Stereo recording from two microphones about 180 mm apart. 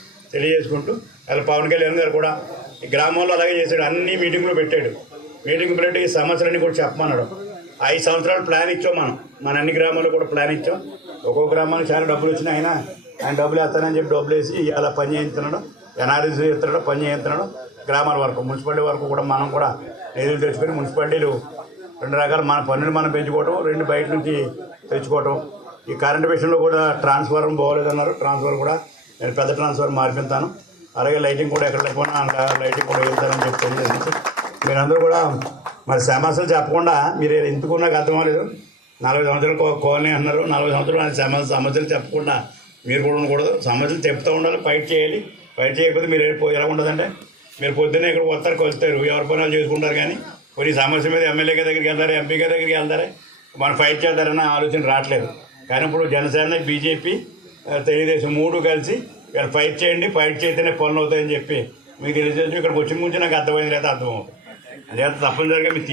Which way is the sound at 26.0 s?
20° right (ahead or behind).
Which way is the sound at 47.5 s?
45° right (ahead or behind).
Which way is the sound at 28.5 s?
25° right (ahead or behind).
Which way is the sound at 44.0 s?
60° right (ahead or behind).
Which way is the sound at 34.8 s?
20° right (ahead or behind).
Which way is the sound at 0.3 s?
50° right (ahead or behind).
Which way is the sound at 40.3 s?
45° right (ahead or behind).